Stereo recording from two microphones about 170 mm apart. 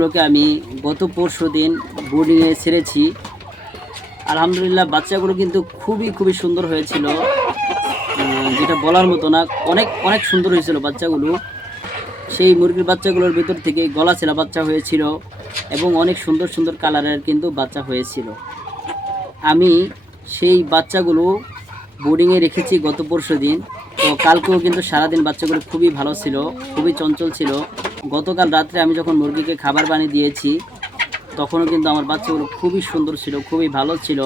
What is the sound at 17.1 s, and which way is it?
Speech, 15° right (ahead or behind).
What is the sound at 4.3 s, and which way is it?
Speech, 15° right (ahead or behind).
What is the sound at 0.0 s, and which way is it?
Speech, 20° right (ahead or behind).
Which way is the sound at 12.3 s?
15° right (ahead or behind).